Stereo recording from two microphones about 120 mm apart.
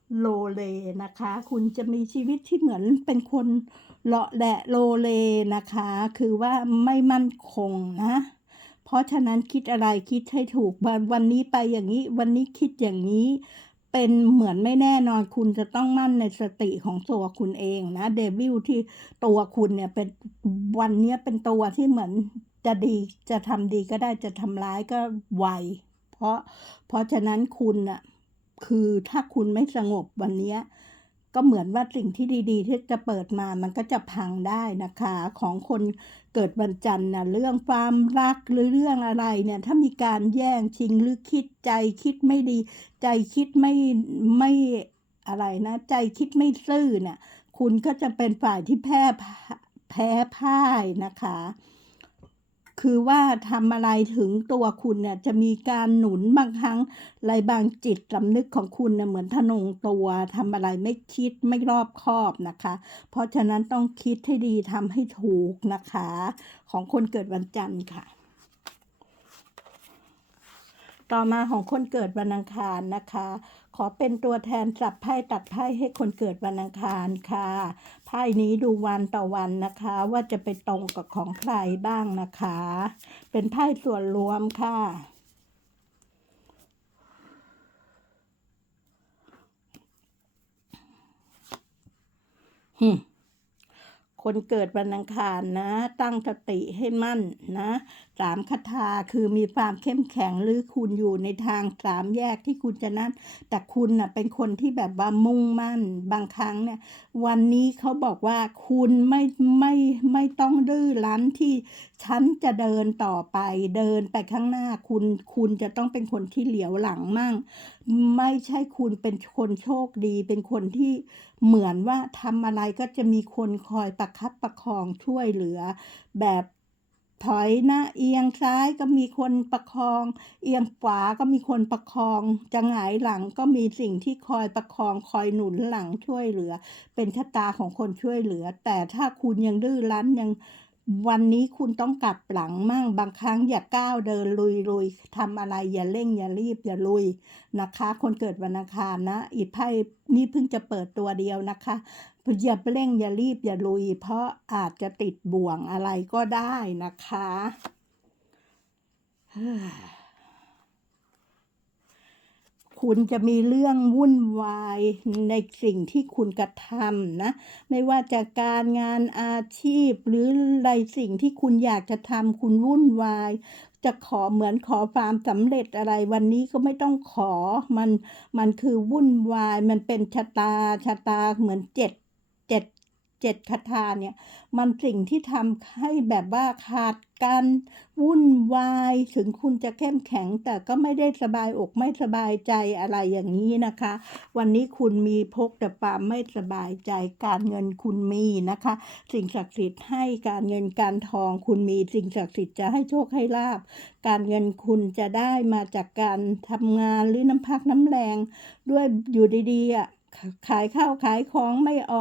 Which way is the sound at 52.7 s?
40° right (ahead or behind).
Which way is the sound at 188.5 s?
40° right (ahead or behind).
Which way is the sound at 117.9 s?
30° right (ahead or behind).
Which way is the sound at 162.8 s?
35° right (ahead or behind).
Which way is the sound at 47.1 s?
30° right (ahead or behind).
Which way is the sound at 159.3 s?
55° right (ahead or behind).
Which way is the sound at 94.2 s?
60° right (ahead or behind).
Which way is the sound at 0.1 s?
30° right (ahead or behind).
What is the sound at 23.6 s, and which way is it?
Speech, 25° right (ahead or behind).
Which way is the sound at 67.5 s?
45° right (ahead or behind).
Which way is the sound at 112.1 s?
25° right (ahead or behind).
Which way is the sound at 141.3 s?
40° right (ahead or behind).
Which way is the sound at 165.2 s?
45° right (ahead or behind).